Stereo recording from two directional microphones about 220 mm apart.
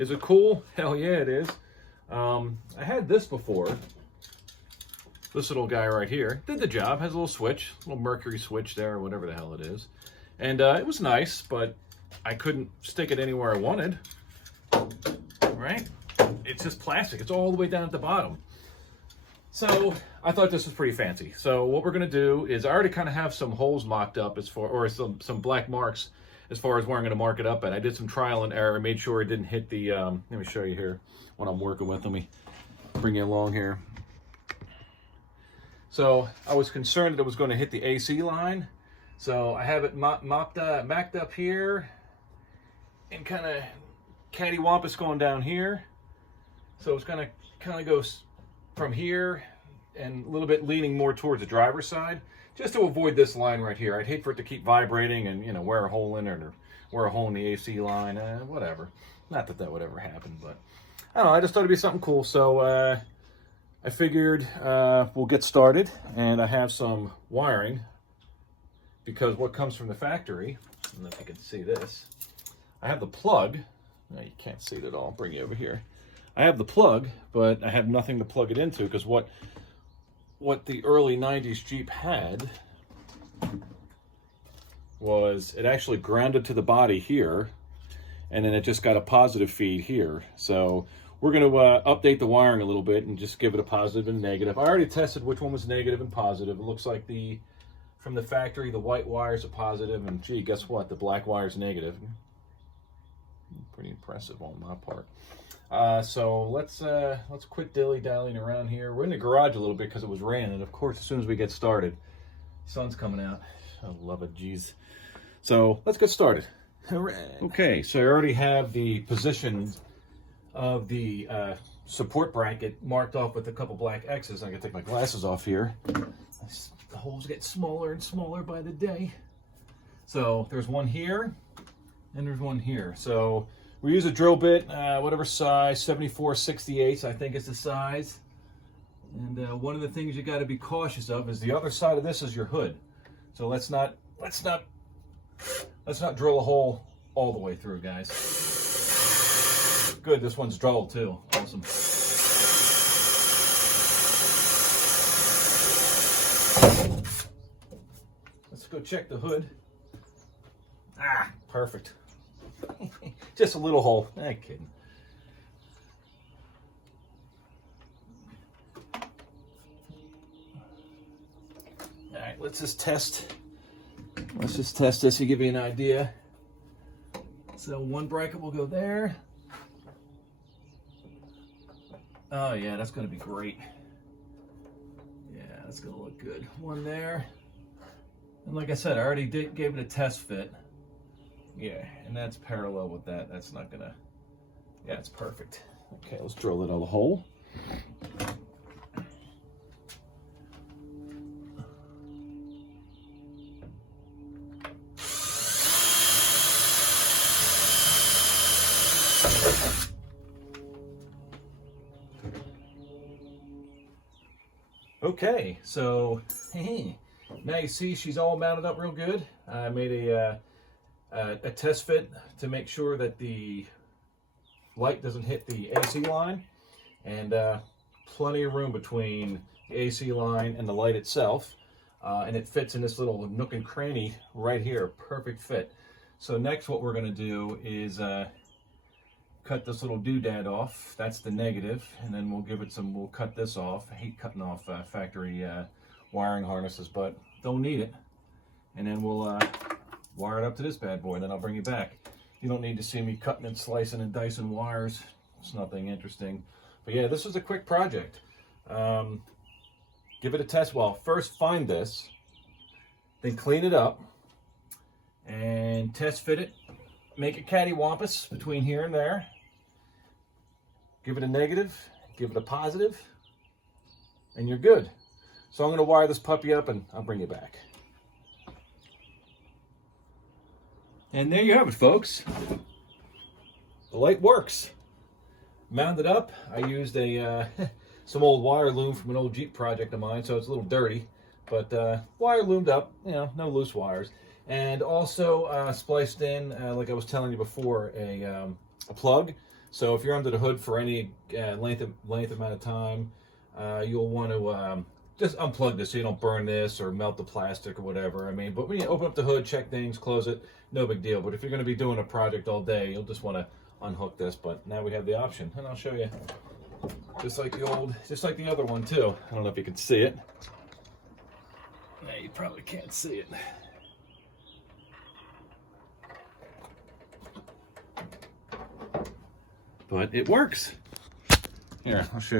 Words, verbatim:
Is it cool? Hell yeah, it is. Um, I had this before. This little guy right here did the job. Has a little switch, a little mercury switch there, or whatever the hell it is. And uh, it was nice, but I couldn't stick it anywhere I wanted. Right? It's just plastic. It's all the way down at the bottom. So I thought this was pretty fancy. So what we're going to do is, I already kind of have some holes mocked up as far, or some, some black marks as far as where I'm going to mark it up at. I did some trial and error. I made sure it didn't hit the, um, let me show you here what I'm working with. Let me bring you along here. So I was concerned that it was going to hit the A C line. So I have it mop, mopped, uh, backed up here and kind of cattywampus going down here. So it's going to kind of go from here and a little bit leaning more towards the driver's side, just to avoid this line right here. I'd hate for it to keep vibrating and, you know, wear a hole in it, or wear a hole in the A C line, uh, whatever. Not that that would ever happen, but I don't know. I just thought it'd be something cool. So uh, I figured uh, we'll get started, and I have some wiring, because what comes from the factory, I don't know if you can see this, I have the plug. No, you can't see it at all. I'll bring you over here. I have the plug, but I have nothing to plug it into, because what what the early nineties Jeep had was, it actually grounded to the body here, and then it just got a positive feed here. So we're going to uh, update the wiring a little bit and just give it a positive and negative. I already tested which one was negative and positive. It looks like the from the factory, the white wires are positive, and gee, guess what? The black wire's negative. Pretty impressive on my part. Uh, so let's uh, let's quit dilly-dallying around here. We're in the garage a little bit because it was raining, and of course, as soon as we get started, sun's coming out. I love it, geez. So let's get started. Okay, so I already have the position of the uh, support bracket marked off with a couple black X's. I gotta take my glasses off here. The holes get smaller and smaller by the day. So there's one here, and there's one here. So we use a drill bit, uh, whatever size, seventy-four sixty-eighths, I think is the size. And uh, one of the things you got to be cautious of is the other side of this is your hood. So let's not, let's not, let's not drill a hole all the way through, guys. Good, this one's drilled too. Awesome. Let's go check the hood. Ah, perfect. Just a little hole. Eh, kidding. All right, let's just test. Let's just test this to give you an idea. So one bracket will go there. Oh yeah, that's gonna be great. Yeah, that's gonna look good. One there. And like I said, I already did, gave it a test fit. Yeah, and that's parallel with that. That's not gonna, yeah, it's perfect. Okay, let's drill it out of the hole. Okay, so hey, now you see she's all mounted up real good. I made a, uh, a, a test fit to make sure that the light doesn't hit the A C line, and uh, plenty of room between the A C line and the light itself, uh, and it fits in this little nook and cranny right here, perfect fit. So next what we're going to do is uh, cut this little doodad off. That's the negative, and then we'll give it some, we'll cut this off. I hate cutting off uh, factory uh, wiring harnesses, but don't need it. And then we'll uh, wire it up to this bad boy, and then I'll bring you back. You don't need to see me cutting and slicing and dicing wires. It's nothing interesting. But yeah, this was a quick project. Um, give it a test. Well, first find this, then clean it up, and test fit it. Make it cattywampus between here and there. Give it a negative, give it a positive, and you're good. So I'm going to wire this puppy up and I'll bring you back. And there you have it, folks. The light works. Mounted up. I used a uh, some old wire loom from an old Jeep project of mine, so it's a little dirty, but uh, wire loomed up, you know, no loose wires. And also uh, spliced in, uh, like I was telling you before, a, um, a plug. So if you're under the hood for any uh, length, of, length amount of time, uh, you'll want to um, just unplug this so you don't burn this or melt the plastic or whatever. I mean, but when you open up the hood, check things, close it, no big deal. But if you're going to be doing a project all day, you'll just want to unhook this. But now we have the option, and I'll show you. Just like the old, just like the other one too. I don't know if you can see it. Yeah, you probably can't see it. But it works. Here, I'll show you.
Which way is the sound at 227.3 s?
15° left (ahead or behind).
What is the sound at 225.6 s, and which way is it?
Speech, 15° left (ahead or behind).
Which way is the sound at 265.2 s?
10° left (ahead or behind).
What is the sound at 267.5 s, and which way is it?
Speech, 10° left (ahead or behind).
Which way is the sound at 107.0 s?
20° right (ahead or behind).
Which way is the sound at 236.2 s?
15° left (ahead or behind).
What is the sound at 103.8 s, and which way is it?
Speech, 15° right (ahead or behind).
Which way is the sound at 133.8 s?
15° left (ahead or behind).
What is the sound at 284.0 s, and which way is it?
Speech, 30° left (ahead or behind).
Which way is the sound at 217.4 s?
15° left (ahead or behind).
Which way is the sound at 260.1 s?
15° left (ahead or behind).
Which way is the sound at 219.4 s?
15° left (ahead or behind).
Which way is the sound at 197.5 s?
45° left (ahead or behind).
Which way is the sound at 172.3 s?
10° left (ahead or behind).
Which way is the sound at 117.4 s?
45° left (ahead or behind).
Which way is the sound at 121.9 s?
15° left (ahead or behind).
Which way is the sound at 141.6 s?
15° left (ahead or behind).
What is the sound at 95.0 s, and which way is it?
Speech, 15° right (ahead or behind).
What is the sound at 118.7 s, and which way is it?
Speech, 25° left (ahead or behind).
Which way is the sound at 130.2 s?
5° left (ahead or behind).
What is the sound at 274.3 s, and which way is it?
Speech, 15° left (ahead or behind).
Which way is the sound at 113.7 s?
25° right (ahead or behind).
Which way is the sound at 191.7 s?
Centre (ahead or behind).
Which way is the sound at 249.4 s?
10° left (ahead or behind).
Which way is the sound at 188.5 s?
Centre (ahead or behind).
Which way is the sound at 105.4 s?
20° right (ahead or behind).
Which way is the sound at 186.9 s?
Centre (ahead or behind).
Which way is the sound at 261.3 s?
15° left (ahead or behind).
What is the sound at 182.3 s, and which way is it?
Speech, centre (ahead or behind).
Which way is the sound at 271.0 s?
15° left (ahead or behind).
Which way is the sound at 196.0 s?
25° left (ahead or behind).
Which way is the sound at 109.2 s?
20° right (ahead or behind).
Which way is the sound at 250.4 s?
10° left (ahead or behind).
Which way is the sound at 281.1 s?
30° left (ahead or behind).